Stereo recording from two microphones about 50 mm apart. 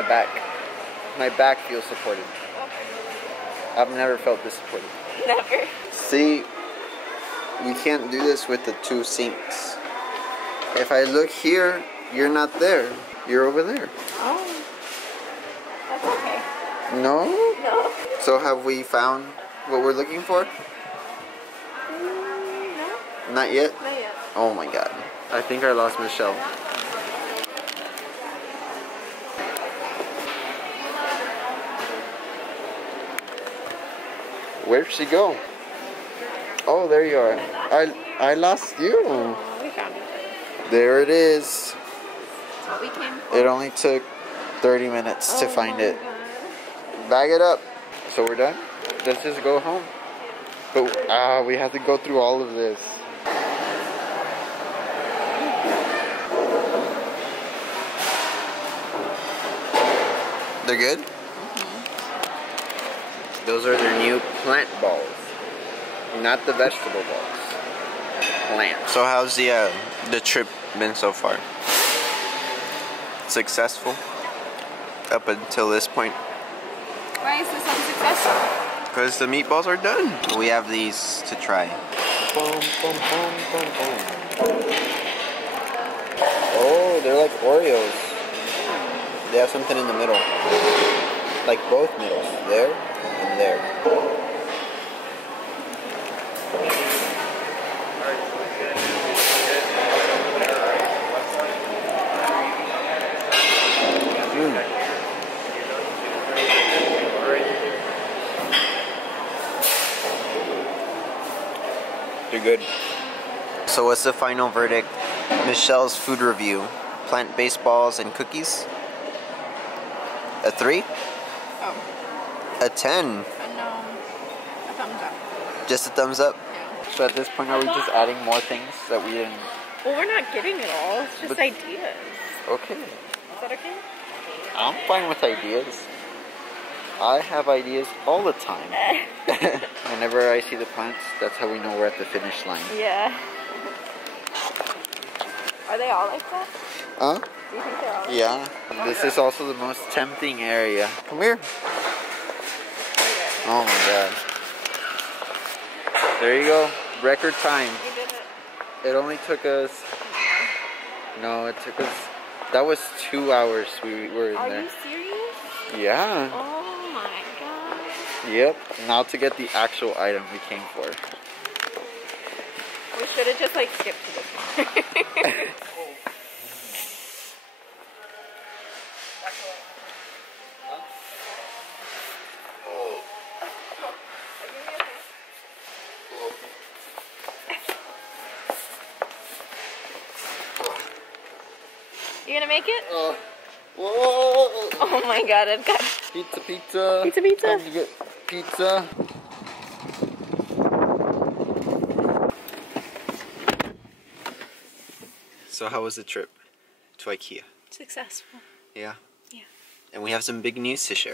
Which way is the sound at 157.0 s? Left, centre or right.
Centre.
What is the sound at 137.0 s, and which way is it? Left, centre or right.
Speech, right.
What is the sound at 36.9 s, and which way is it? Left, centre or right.
Speech, centre.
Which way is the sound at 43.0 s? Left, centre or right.
Centre.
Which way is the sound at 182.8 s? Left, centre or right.
Centre.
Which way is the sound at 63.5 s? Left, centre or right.
Centre.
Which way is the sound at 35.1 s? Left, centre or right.
Centre.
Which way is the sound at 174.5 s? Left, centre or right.
Centre.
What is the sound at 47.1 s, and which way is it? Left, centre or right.
Speech, centre.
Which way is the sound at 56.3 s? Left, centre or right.
Left.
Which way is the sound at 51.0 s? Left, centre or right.
Right.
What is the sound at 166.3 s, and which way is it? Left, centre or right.
Speech, left.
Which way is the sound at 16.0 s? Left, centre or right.
Left.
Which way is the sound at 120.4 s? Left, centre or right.
Centre.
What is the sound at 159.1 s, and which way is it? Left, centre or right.
Speech, centre.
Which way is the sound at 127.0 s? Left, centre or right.
Left.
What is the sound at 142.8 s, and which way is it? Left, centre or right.
Speech, right.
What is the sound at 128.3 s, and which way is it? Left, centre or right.
Speech, left.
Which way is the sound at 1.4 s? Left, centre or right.
Centre.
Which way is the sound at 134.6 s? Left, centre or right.
Centre.